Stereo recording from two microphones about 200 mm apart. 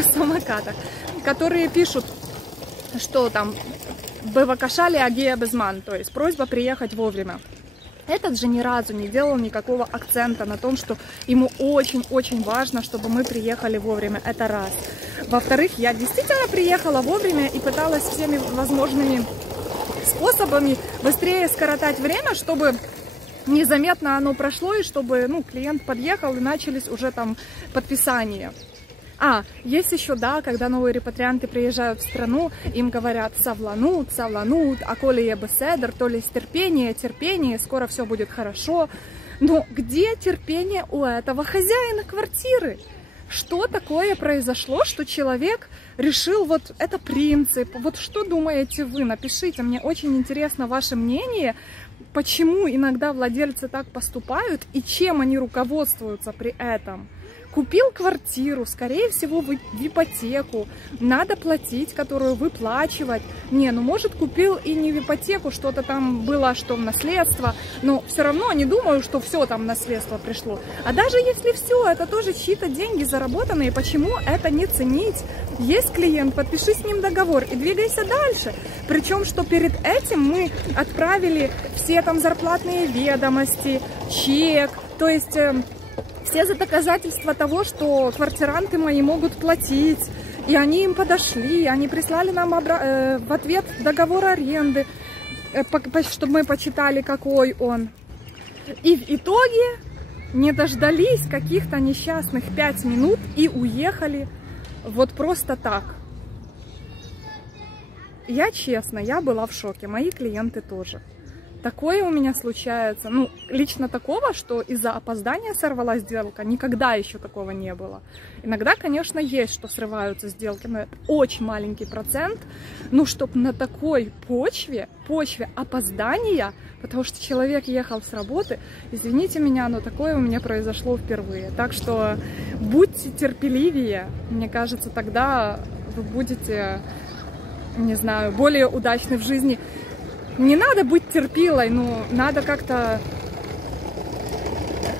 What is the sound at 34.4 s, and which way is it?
Speech, 15° right (ahead or behind).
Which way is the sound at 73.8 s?
Centre (ahead or behind).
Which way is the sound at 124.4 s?
5° right (ahead or behind).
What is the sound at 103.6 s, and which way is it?
Speech, 10° right (ahead or behind).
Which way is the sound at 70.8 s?
5° right (ahead or behind).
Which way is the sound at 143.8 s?
50° right (ahead or behind).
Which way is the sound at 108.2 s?
10° right (ahead or behind).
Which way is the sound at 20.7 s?
Centre (ahead or behind).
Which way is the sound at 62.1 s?
5° right (ahead or behind).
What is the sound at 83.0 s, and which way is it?
A woman's voice, 10° right (ahead or behind).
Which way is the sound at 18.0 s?
Centre (ahead or behind).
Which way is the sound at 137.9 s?
5° right (ahead or behind).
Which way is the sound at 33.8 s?
Centre (ahead or behind).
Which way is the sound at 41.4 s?
10° right (ahead or behind).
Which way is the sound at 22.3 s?
Centre (ahead or behind).